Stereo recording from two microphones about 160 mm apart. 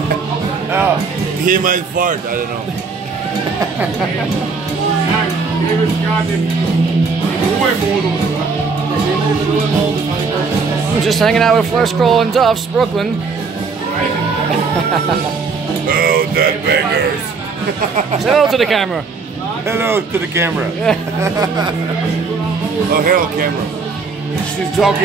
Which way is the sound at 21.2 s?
25° right (ahead or behind).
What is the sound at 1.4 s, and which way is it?
Speech, 60° right (ahead or behind).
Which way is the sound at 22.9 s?
65° right (ahead or behind).